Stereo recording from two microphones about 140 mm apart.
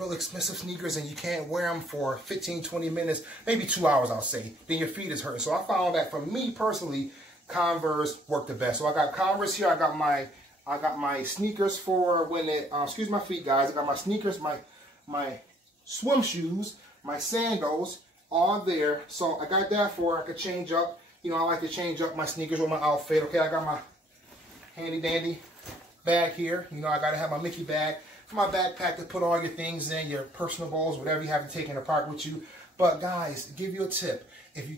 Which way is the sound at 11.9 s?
20° right (ahead or behind).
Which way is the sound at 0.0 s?
Centre (ahead or behind).